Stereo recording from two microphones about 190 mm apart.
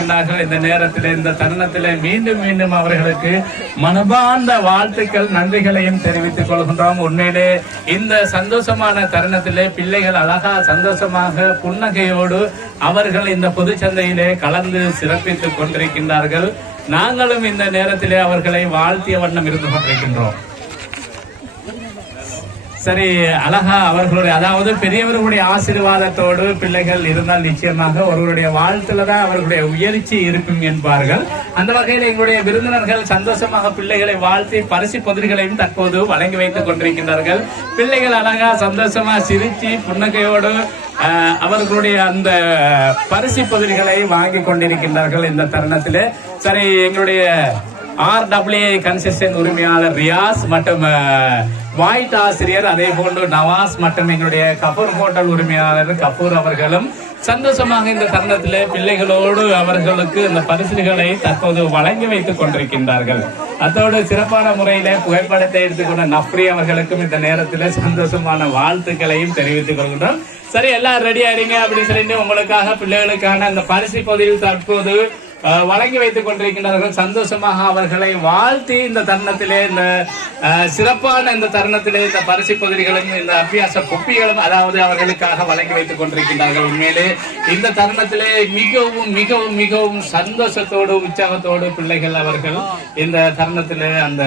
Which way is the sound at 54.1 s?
15° left (ahead or behind).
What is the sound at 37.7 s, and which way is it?
Speech, centre (ahead or behind).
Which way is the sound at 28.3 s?
15° left (ahead or behind).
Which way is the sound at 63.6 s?
15° left (ahead or behind).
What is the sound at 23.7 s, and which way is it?
A man's voice, 10° left (ahead or behind).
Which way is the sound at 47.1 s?
5° left (ahead or behind).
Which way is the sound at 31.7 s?
15° left (ahead or behind).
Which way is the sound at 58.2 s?
Centre (ahead or behind).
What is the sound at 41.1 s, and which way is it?
A man's voice, 10° left (ahead or behind).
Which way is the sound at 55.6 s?
35° left (ahead or behind).